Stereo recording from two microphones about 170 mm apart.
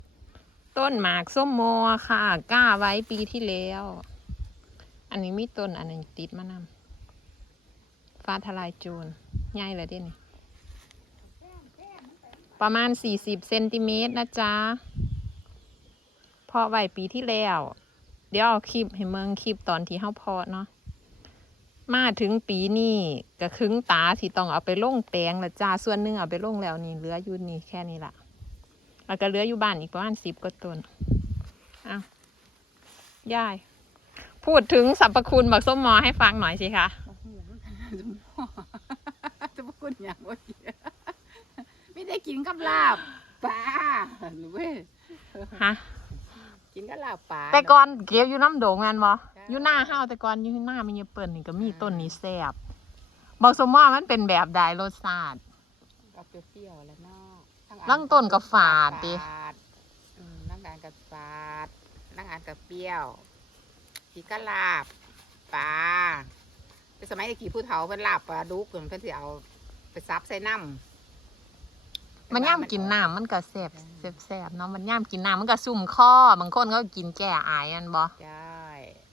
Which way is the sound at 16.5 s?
10° right (ahead or behind).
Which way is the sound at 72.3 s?
20° right (ahead or behind).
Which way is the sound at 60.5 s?
10° right (ahead or behind).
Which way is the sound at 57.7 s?
20° right (ahead or behind).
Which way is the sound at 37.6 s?
Centre (ahead or behind).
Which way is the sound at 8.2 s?
5° right (ahead or behind).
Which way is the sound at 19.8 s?
10° right (ahead or behind).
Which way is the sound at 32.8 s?
5° right (ahead or behind).